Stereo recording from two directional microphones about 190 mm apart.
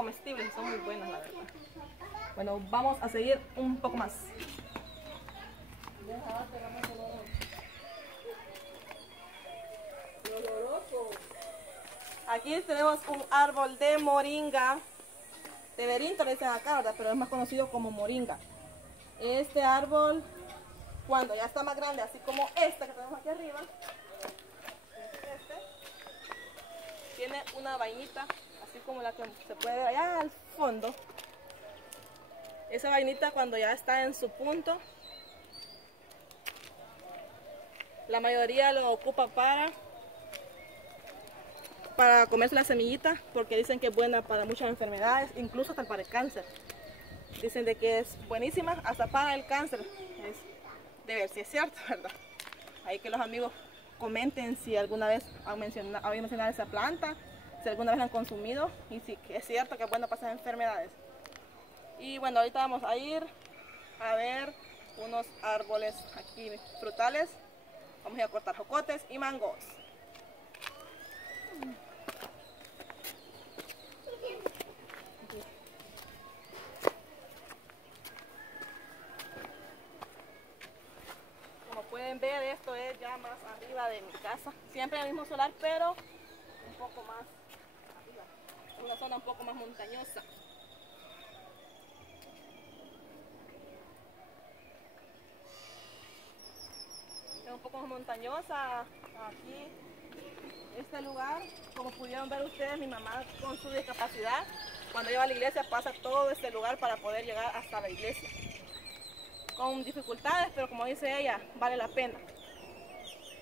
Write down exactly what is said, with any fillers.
comestibles, son muy buenas la verdad. Bueno, vamos a seguir un poco más. Aquí tenemos un árbol de moringa. Teberinto le dicen acá, ¿verdad? Pero es más conocido como moringa. Este árbol, cuando ya está más grande, así como este que tenemos aquí arriba, este, tiene una vainita, así como la que se puede ver allá al fondo. Esa vainita, cuando ya está en su punto, la mayoría lo ocupa para para comerse la semillita, porque dicen que es buena para muchas enfermedades, incluso hasta para el cáncer. Dicen de que es buenísima hasta para el cáncer. Es de ver si es cierto, ¿verdad? Ahí que los amigos comenten si alguna vez han mencionado, han mencionado esa planta, si alguna vez la han consumido y si es cierto que es buena para esas enfermedades. Y bueno, ahorita vamos a ir a ver unos árboles aquí frutales. Vamos a ir a cortar jocotes y mangos. Como pueden ver, esto es ya más arriba de mi casa. Siempre en el mismo solar, pero un poco más arriba. Una zona un poco más montañosa. Es un poco más montañosa aquí. Este lugar, como pudieron ver ustedes, mi mamá con su discapacidad, cuando lleva a la iglesia pasa todo este lugar para poder llegar hasta la iglesia. Con dificultades, pero como dice ella, vale la pena.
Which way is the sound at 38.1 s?
50° right (ahead or behind).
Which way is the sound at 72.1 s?
5° left (ahead or behind).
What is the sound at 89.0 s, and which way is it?
Speech, 45° left (ahead or behind).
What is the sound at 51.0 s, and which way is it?
A woman's voice, centre (ahead or behind).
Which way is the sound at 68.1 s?
Centre (ahead or behind).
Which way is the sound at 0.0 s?
5° left (ahead or behind).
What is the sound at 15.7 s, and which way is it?
Speech, 20° right (ahead or behind).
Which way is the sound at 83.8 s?
5° right (ahead or behind).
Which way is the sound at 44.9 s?
20° right (ahead or behind).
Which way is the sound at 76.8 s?
20° left (ahead or behind).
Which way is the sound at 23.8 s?
15° right (ahead or behind).